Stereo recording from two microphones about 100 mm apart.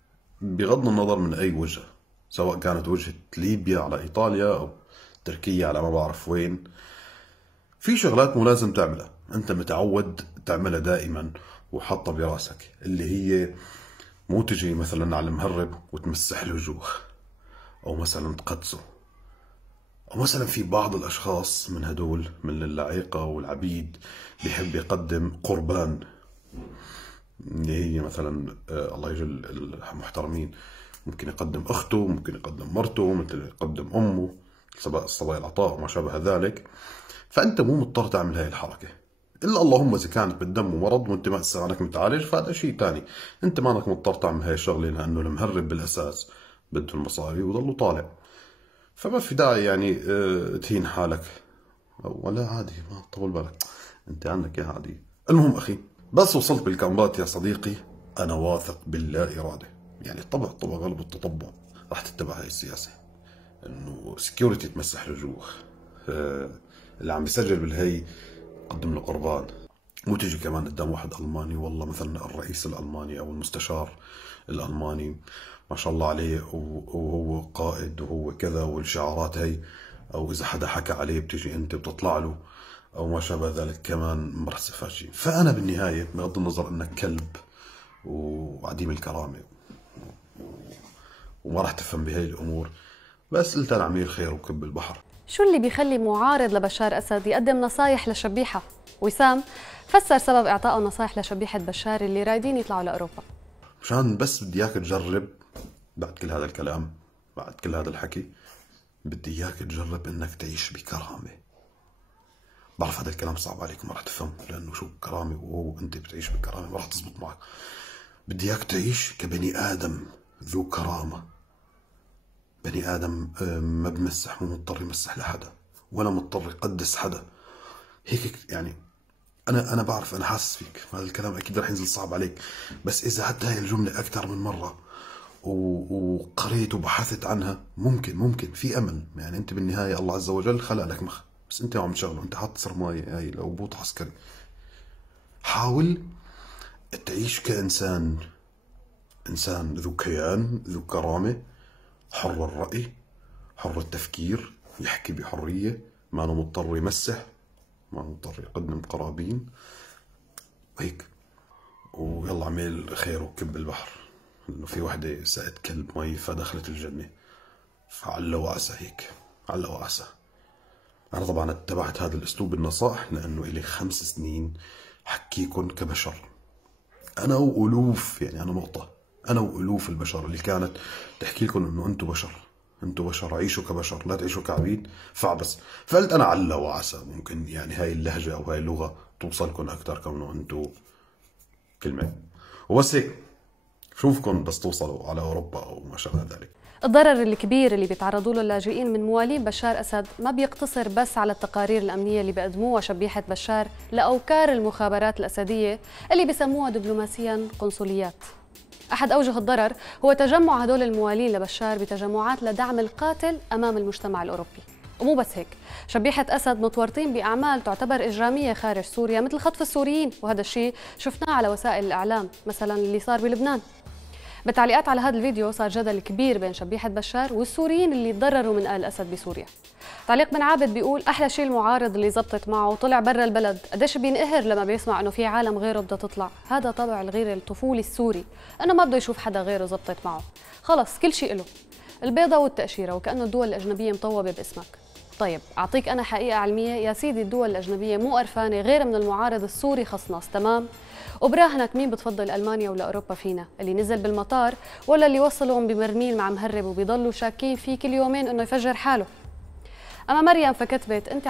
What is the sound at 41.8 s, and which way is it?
Speech, 20° left (ahead or behind).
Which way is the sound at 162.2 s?
25° left (ahead or behind).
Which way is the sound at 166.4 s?
25° left (ahead or behind).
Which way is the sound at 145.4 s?
25° left (ahead or behind).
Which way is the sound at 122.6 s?
25° left (ahead or behind).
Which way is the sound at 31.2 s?
25° left (ahead or behind).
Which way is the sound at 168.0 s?
25° left (ahead or behind).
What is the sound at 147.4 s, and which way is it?
Speech, 30° left (ahead or behind).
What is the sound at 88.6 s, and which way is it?
Speech, 20° left (ahead or behind).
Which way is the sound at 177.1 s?
25° left (ahead or behind).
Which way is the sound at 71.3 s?
Centre (ahead or behind).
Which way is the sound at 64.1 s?
30° left (ahead or behind).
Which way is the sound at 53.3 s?
30° left (ahead or behind).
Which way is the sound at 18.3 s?
20° left (ahead or behind).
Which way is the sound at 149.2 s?
30° left (ahead or behind).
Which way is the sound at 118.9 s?
25° left (ahead or behind).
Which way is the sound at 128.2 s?
25° left (ahead or behind).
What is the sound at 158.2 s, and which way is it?
Speech, 25° left (ahead or behind).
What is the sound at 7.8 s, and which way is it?
Speech, 20° left (ahead or behind).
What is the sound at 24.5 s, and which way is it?
Speech, 25° left (ahead or behind).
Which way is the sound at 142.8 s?
20° left (ahead or behind).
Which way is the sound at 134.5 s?
20° left (ahead or behind).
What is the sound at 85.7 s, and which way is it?
Speech, 15° left (ahead or behind).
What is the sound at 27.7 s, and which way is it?
Speech, 20° left (ahead or behind).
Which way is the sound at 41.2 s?
30° left (ahead or behind).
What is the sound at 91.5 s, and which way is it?
Speech, 25° left (ahead or behind).